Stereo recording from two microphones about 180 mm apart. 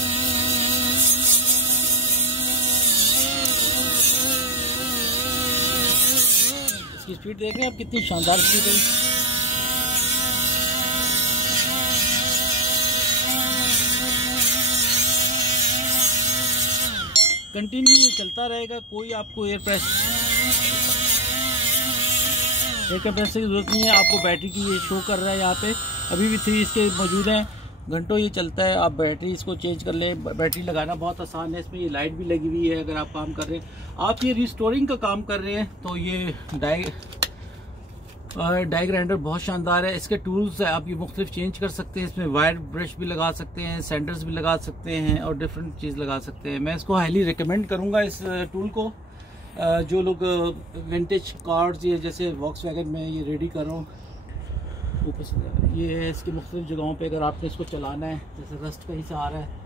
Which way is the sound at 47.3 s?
15° left (ahead or behind).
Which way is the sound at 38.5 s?
10° left (ahead or behind).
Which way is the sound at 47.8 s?
5° right (ahead or behind).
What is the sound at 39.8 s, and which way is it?
Speech, 10° left (ahead or behind).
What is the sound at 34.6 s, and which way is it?
Speech, 5° right (ahead or behind).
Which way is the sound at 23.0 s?
35° left (ahead or behind).